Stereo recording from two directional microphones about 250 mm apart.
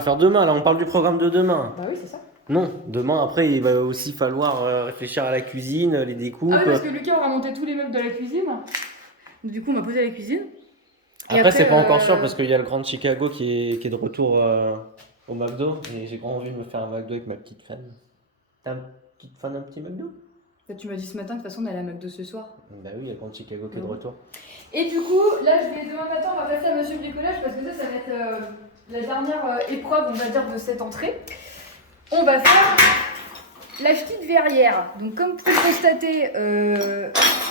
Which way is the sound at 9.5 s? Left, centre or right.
Right.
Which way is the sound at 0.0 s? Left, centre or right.
Centre.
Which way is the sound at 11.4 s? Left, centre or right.
Centre.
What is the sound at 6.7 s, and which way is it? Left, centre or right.
Speech, right.